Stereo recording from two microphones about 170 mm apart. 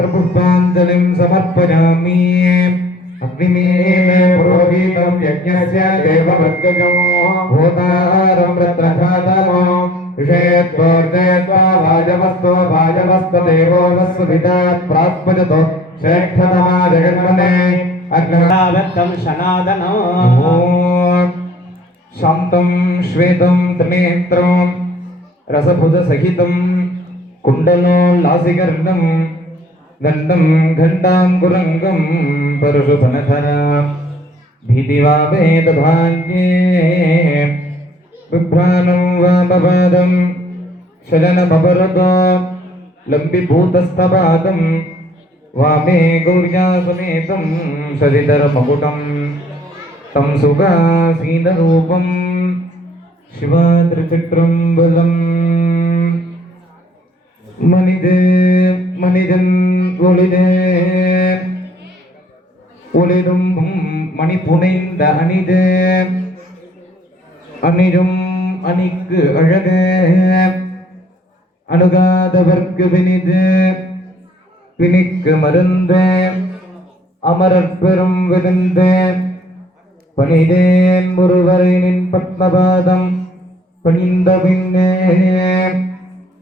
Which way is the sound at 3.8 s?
55° left (ahead or behind).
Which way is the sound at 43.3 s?
70° left (ahead or behind).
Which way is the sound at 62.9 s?
55° left (ahead or behind).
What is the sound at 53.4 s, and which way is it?
Music, 50° left (ahead or behind).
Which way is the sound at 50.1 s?
65° left (ahead or behind).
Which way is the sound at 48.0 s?
55° left (ahead or behind).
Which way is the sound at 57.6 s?
55° left (ahead or behind).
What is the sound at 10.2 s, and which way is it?
Music, 55° left (ahead or behind).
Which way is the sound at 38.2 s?
70° left (ahead or behind).